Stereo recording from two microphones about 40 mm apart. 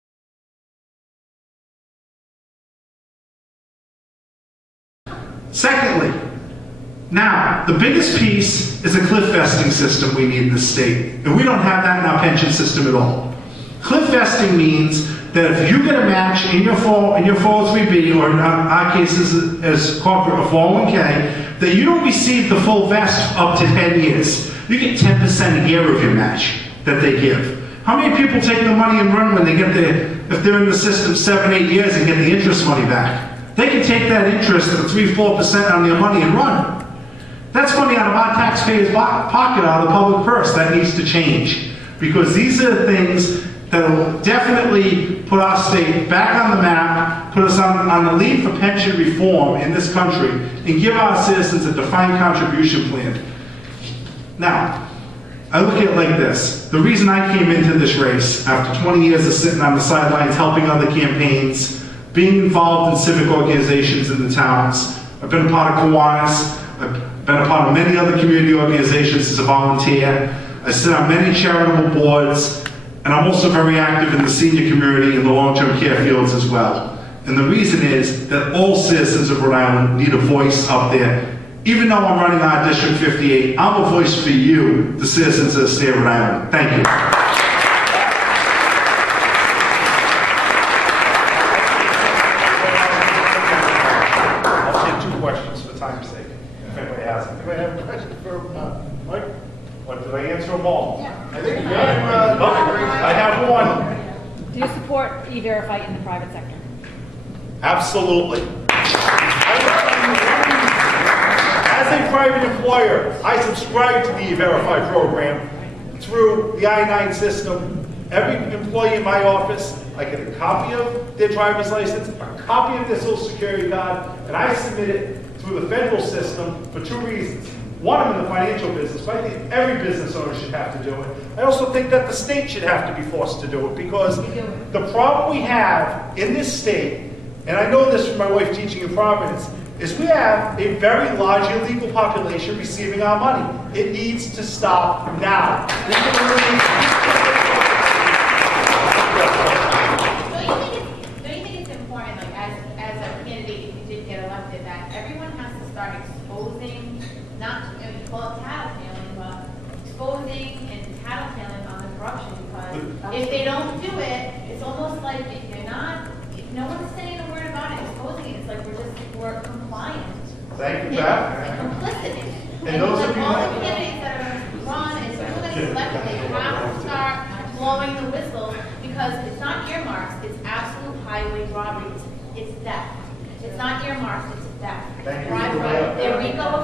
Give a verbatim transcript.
Secondly, now, the biggest piece is a cliff vesting system we need in this state. And we don't have that in our pension system at all. Cliff vesting means that if you get a match in your four oh three B, or in our cases as corporate, a four oh one K, that you don't receive the full vest up to ten years. You get ten percent a year of your match that they give. How many people take the money and run when they get the, if they're in the system seven, eight years and get the interest money back? They can take that interest at three, four percent on their money and run. That's money out of our taxpayers' pocket, out of the public purse. That needs to change. Because these are things that will definitely put our state back on the map, put us on, on the lead for pension reform in this country, and give our citizens a defined contribution plan. Now, I look at it like this. The reason I came into this race, after twenty years of sitting on the sidelines, helping other campaigns, being involved in civic organizations in the towns, I've been a part of Kiwanis, I've been a part of many other community organizations as a volunteer. I sit on many charitable boards, and I'm also very active in the senior community and the long-term care fields as well. And the reason is that all citizens of Rhode Island need a voice up there. Even though I'm running our District fifty-eight, I'm a voice for you, the citizens of the state of Rhode Island. Thank you. E-Verify in the private sector? Absolutely. As a private employer, I subscribe to the E-Verify program through the I nine system. Every employee in my office, I get a copy of their driver's license, a copy of their social security card, and I submit it through the federal system for two reasons. One, I'm in the financial business, but I think every business owner should have to do it. I also think that the state should have to be forced to do it, because the problem we have in this state, and I know this from my wife teaching in Providence, is we have a very large illegal population receiving our money. It needs to stop now. Do you think it's important, like as, as a candidate, if you did get elected, that everyone has to start exposing, not to call it tattletaling, but exposing and tattletaling on the corruption, because if they don't do it, it's almost like if they're not, if no one's saying a word about it, exposing it, it's like we're just, we're compliant. Thank you, Pat. And complicit in it. And, and those like all the candidates that are going to run and people that are elected, they have to start blowing the whistle, because it's not earmarks, it's absolute highway robbery, it's, it's theft. It's not earmarks, it's theft. Thank you. Right, right. There we go.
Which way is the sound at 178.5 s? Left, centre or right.
Centre.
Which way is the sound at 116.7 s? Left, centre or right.
Centre.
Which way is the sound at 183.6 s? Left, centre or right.
Centre.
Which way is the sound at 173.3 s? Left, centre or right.
Left.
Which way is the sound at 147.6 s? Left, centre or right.
Centre.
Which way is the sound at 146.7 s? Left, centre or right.
Centre.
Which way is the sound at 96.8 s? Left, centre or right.
Centre.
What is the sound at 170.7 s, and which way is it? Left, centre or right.
A man's voice, centre.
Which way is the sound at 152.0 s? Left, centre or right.
Centre.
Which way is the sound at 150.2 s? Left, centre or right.
Left.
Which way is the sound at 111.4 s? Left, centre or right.
Centre.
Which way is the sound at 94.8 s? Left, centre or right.
Centre.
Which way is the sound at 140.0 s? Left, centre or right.
Centre.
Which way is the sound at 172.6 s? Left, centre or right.
Centre.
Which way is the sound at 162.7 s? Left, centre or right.
Centre.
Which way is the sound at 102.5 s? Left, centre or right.
Centre.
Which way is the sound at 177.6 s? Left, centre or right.
Centre.